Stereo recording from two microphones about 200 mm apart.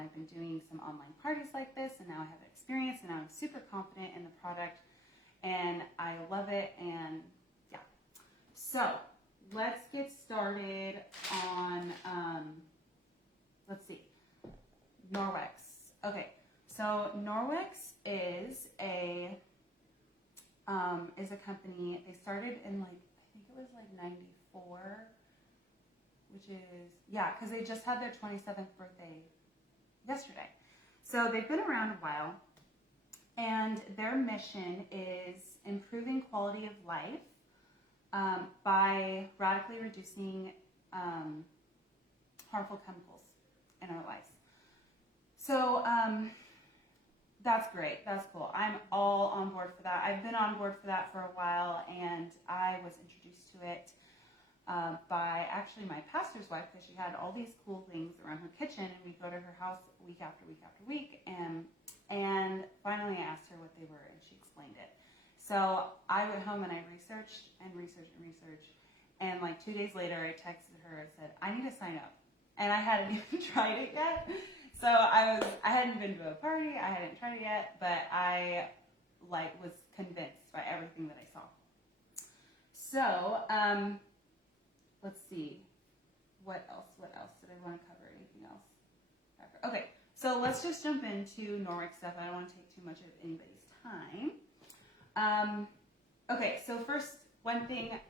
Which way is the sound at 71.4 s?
15° left (ahead or behind).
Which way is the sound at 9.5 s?
15° left (ahead or behind).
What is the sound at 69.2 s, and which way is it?
A woman's voice, 15° left (ahead or behind).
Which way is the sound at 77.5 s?
15° left (ahead or behind).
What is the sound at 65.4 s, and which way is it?
A woman's voice, 15° left (ahead or behind).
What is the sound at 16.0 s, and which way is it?
A woman's voice, 15° left (ahead or behind).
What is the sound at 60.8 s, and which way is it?
A woman's voice, 15° left (ahead or behind).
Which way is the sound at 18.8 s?
15° left (ahead or behind).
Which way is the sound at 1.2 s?
15° left (ahead or behind).